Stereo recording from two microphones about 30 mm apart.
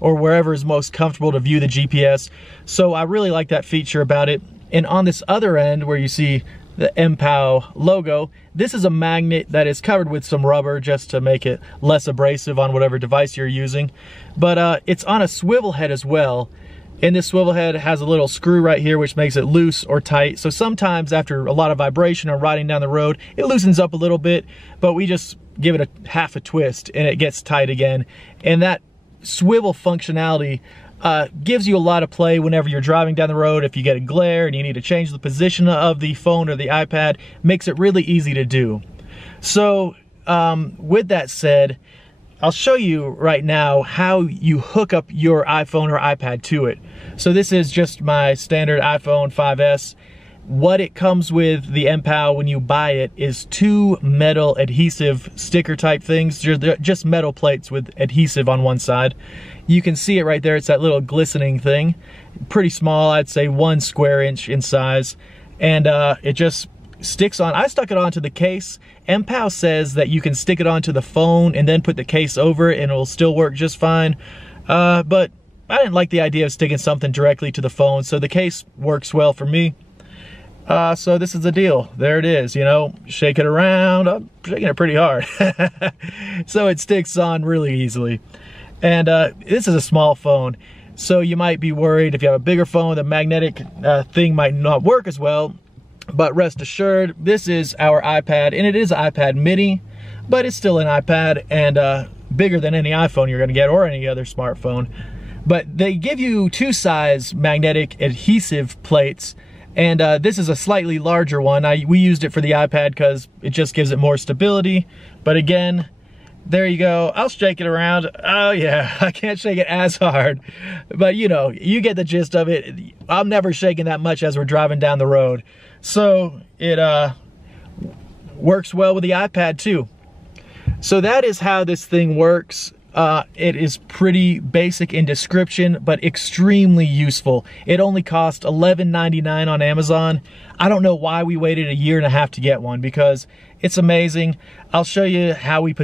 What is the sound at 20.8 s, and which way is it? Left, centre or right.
Speech, centre.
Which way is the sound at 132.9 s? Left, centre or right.
Centre.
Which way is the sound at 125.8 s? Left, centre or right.
Centre.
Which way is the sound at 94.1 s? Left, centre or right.
Centre.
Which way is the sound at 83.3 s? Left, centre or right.
Centre.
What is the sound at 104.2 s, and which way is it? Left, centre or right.
Speech, centre.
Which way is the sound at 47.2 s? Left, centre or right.
Centre.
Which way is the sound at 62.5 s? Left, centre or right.
Centre.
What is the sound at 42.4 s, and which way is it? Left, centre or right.
Speech, centre.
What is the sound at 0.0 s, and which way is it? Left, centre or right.
Speech, centre.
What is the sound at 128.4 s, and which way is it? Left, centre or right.
Speech, centre.